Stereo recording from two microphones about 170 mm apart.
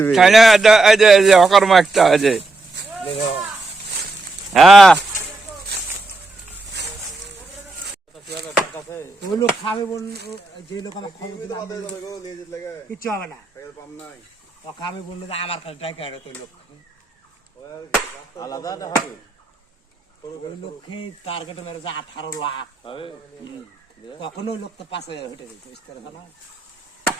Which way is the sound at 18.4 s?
20° left (ahead or behind).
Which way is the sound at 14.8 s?
30° left (ahead or behind).